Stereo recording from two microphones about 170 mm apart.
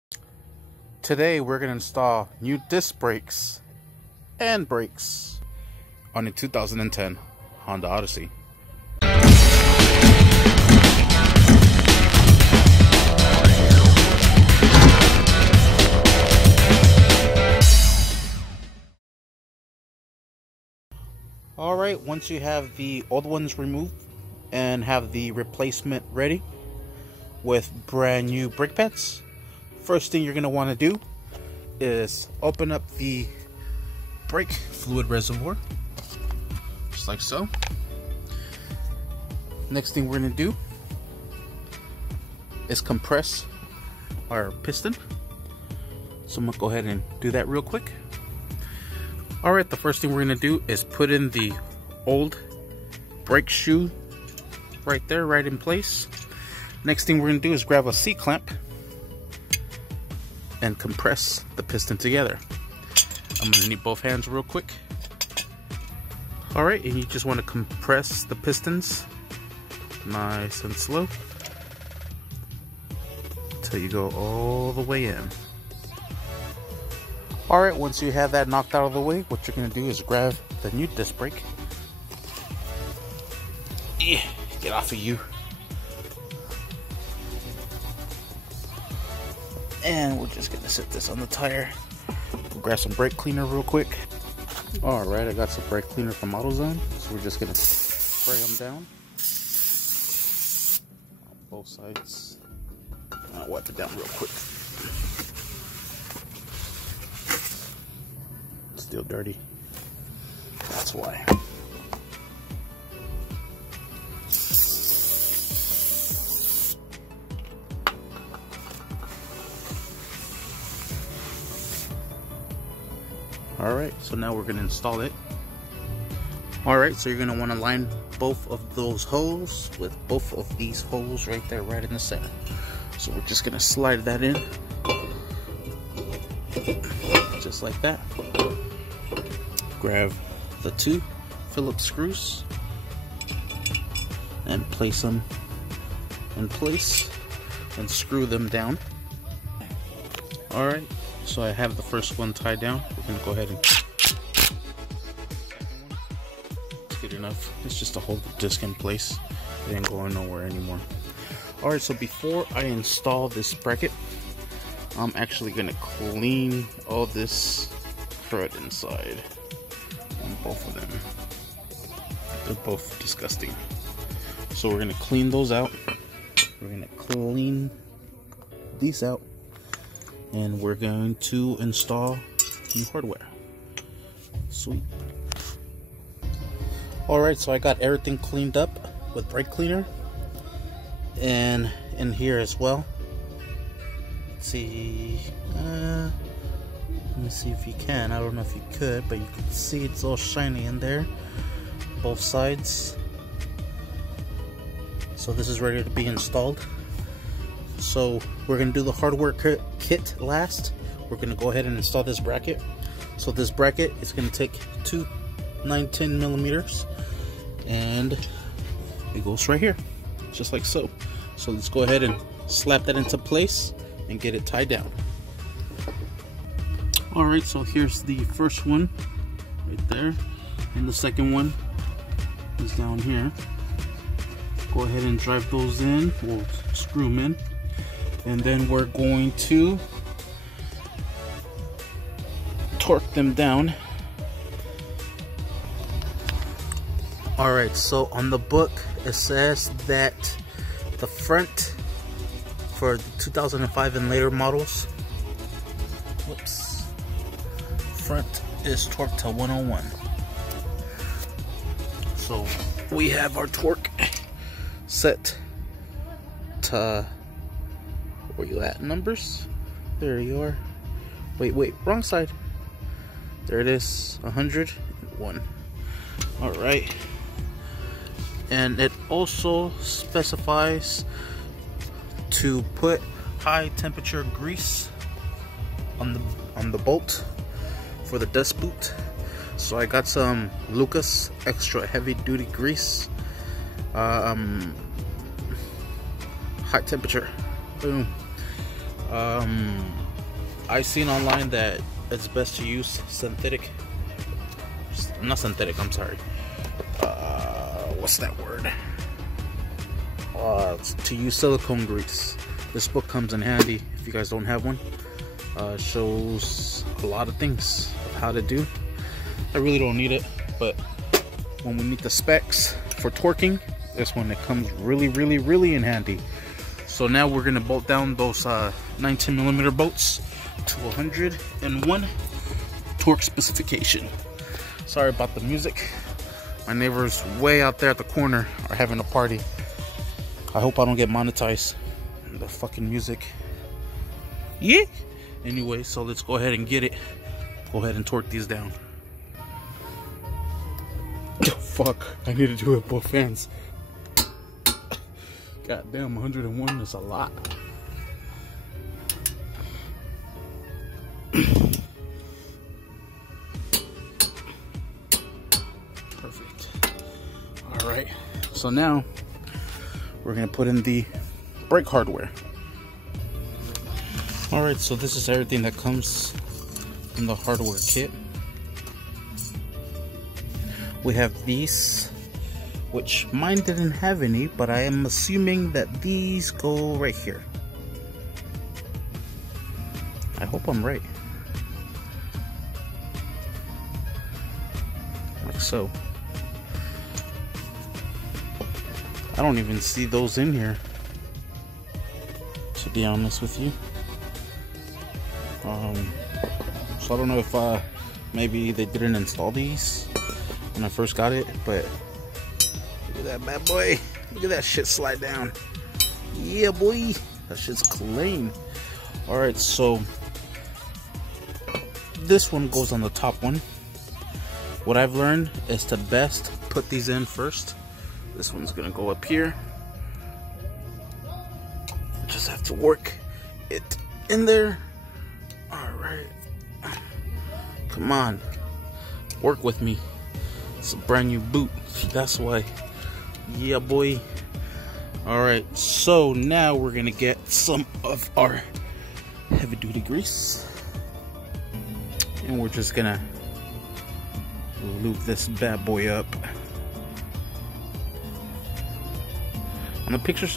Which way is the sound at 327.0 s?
25° right (ahead or behind).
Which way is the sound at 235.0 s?
25° right (ahead or behind).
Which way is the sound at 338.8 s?
Centre (ahead or behind).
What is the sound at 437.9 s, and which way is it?
Speech, 20° right (ahead or behind).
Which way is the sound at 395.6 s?
10° right (ahead or behind).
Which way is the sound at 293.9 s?
25° right (ahead or behind).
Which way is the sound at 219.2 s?
65° right (ahead or behind).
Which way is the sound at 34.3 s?
20° right (ahead or behind).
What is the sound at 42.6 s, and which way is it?
Speech, 10° right (ahead or behind).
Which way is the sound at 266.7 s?
25° right (ahead or behind).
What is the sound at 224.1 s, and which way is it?
Speech, 50° right (ahead or behind).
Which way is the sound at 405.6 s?
25° right (ahead or behind).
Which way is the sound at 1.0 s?
10° right (ahead or behind).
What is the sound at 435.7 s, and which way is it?
Music, 15° right (ahead or behind).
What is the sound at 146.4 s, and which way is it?
Speech, 30° right (ahead or behind).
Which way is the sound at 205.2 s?
15° right (ahead or behind).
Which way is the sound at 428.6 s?
15° right (ahead or behind).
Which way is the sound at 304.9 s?
40° right (ahead or behind).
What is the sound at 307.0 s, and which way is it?
Music, 40° right (ahead or behind).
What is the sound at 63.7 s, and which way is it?
Speech, 30° right (ahead or behind).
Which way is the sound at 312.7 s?
20° right (ahead or behind).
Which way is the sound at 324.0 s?
10° right (ahead or behind).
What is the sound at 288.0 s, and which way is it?
Speech, 20° right (ahead or behind).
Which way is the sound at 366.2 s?
35° left (ahead or behind).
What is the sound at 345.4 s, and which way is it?
Speech, 40° right (ahead or behind).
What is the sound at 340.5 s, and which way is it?
Speech, 30° right (ahead or behind).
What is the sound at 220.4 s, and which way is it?
Speech, 50° right (ahead or behind).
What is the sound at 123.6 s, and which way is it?
Speech, 5° left (ahead or behind).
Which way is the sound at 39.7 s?
30° right (ahead or behind).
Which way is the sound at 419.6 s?
35° right (ahead or behind).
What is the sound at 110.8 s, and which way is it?
Speech, 20° left (ahead or behind).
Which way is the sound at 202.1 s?
15° right (ahead or behind).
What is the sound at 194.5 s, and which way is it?
Speech, 30° right (ahead or behind).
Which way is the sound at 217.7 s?
35° right (ahead or behind).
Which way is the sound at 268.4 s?
25° right (ahead or behind).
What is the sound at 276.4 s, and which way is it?
Speech, 40° right (ahead or behind).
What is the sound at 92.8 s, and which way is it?
Speech, centre (ahead or behind).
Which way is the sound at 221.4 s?
40° right (ahead or behind).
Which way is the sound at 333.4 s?
85° right.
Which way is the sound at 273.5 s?
20° right (ahead or behind).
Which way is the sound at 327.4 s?
15° right (ahead or behind).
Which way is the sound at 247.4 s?
20° right (ahead or behind).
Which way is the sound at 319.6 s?
50° right (ahead or behind).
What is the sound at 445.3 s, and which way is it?
Speech, 40° right (ahead or behind).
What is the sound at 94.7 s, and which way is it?
Speech, 15° left (ahead or behind).